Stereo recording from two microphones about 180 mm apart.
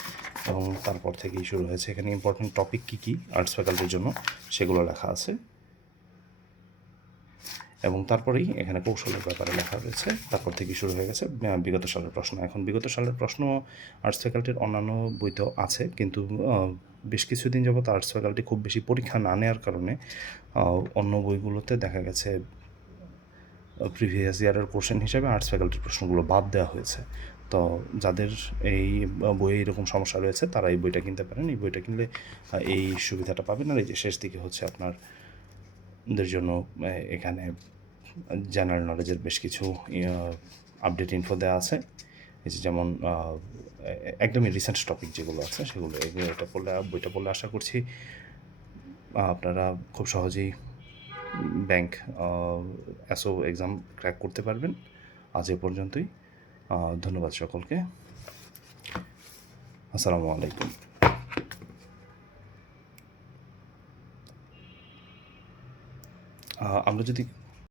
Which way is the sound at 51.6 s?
55° right (ahead or behind).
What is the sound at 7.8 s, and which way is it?
Speech, 45° right (ahead or behind).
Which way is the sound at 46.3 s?
45° right (ahead or behind).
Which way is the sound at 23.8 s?
45° right (ahead or behind).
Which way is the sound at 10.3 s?
40° right (ahead or behind).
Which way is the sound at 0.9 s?
40° right (ahead or behind).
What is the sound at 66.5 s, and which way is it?
Speech, 50° right (ahead or behind).